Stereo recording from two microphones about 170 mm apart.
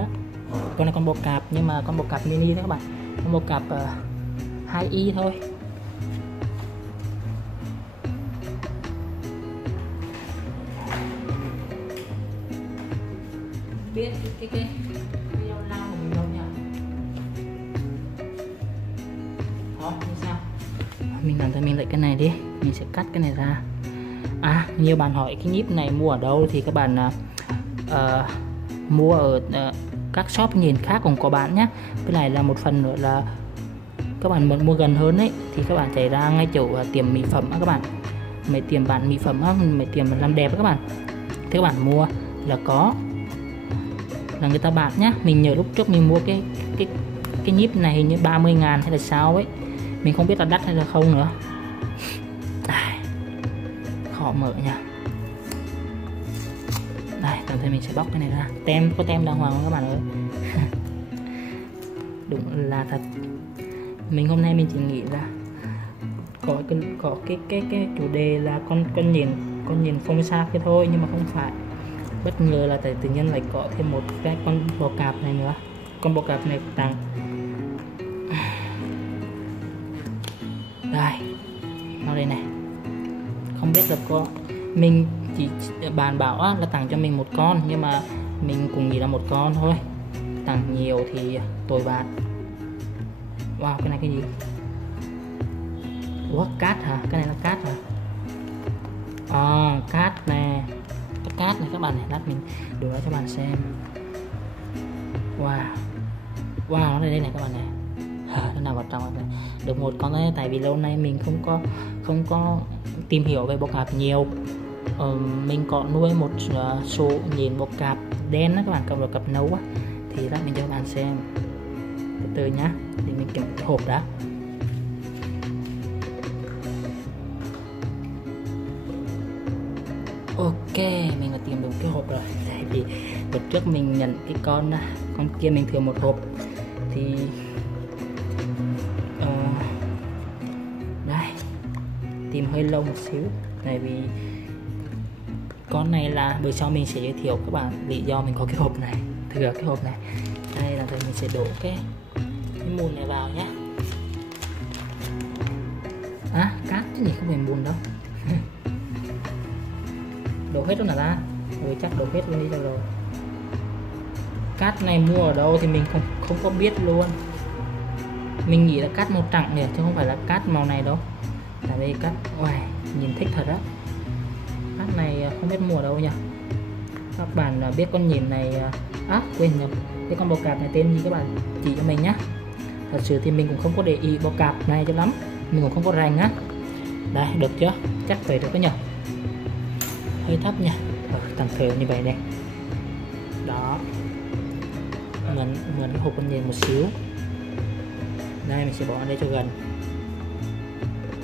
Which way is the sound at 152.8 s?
40° right (ahead or behind).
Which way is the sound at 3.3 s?
35° right (ahead or behind).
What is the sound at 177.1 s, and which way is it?
Speech, 65° right (ahead or behind).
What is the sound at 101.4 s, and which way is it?
Speech, 30° right (ahead or behind).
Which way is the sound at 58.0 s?
55° right (ahead or behind).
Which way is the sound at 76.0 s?
55° right (ahead or behind).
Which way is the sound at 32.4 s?
55° right (ahead or behind).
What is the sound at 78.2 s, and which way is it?
Music, 50° right (ahead or behind).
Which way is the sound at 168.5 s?
65° right (ahead or behind).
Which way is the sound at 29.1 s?
65° right (ahead or behind).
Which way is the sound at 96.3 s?
45° right (ahead or behind).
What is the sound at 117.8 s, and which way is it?
Speech, 45° right (ahead or behind).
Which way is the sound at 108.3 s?
30° right (ahead or behind).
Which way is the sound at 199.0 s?
45° right (ahead or behind).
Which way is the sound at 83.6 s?
50° right (ahead or behind).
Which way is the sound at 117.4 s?
30° right (ahead or behind).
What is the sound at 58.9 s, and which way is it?
A woman's voice, 35° right (ahead or behind).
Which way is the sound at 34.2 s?
55° right (ahead or behind).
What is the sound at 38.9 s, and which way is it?
Speech, 50° right (ahead or behind).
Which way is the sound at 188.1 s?
65° right (ahead or behind).